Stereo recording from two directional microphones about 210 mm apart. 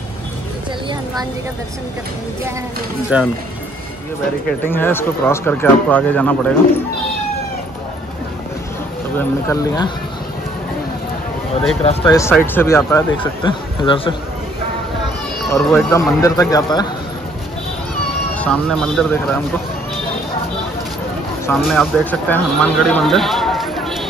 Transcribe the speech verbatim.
चलिए हनुमान जी का दर्शन कर लीजिए। चल ये बैरिकेटिंग है, इसको क्रॉस करके आपको आगे जाना पड़ेगा। अभी हम निकल लिए और एक रास्ता इस साइड से भी आता है, देख सकते हैं इधर से, और वो एकदम मंदिर तक जाता है। सामने मंदिर दिख रहा है हमको, सामने आप देख सकते हैं हनुमानगढ़ी मंदिर।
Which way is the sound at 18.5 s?
5° left (ahead or behind).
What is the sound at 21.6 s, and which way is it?
Speech, 5° left (ahead or behind).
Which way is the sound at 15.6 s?
5° left (ahead or behind).